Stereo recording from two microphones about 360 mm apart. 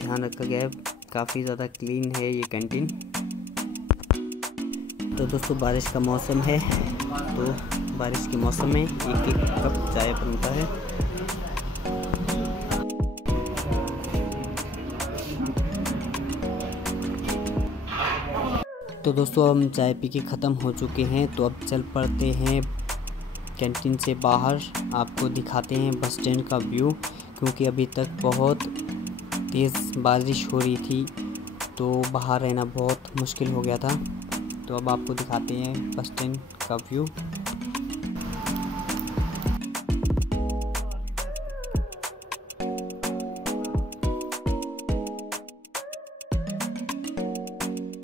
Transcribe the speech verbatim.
ध्यान रखा गया है। काफ़ी ज़्यादा क्लीन है ये कैंटीन। तो दोस्तों बारिश का मौसम है, तो बारिश के मौसम में एक एक कप चाय बनता है। तो दोस्तों हम चाय पी के ख़त्म हो चुके हैं, तो अब चल पड़ते हैं कैंटीन से बाहर। आपको दिखाते हैं बस स्टैंड का व्यू, क्योंकि अभी तक बहुत तेज़ बारिश हो रही थी तो बाहर रहना बहुत मुश्किल हो गया था। तो अब आपको दिखाते हैं बस स्टैंड का व्यू।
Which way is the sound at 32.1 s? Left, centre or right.
Centre.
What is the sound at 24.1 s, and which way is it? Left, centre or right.
Speech, centre.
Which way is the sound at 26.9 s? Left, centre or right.
Centre.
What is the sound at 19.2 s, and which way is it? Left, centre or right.
Speech, centre.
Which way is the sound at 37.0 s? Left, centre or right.
Centre.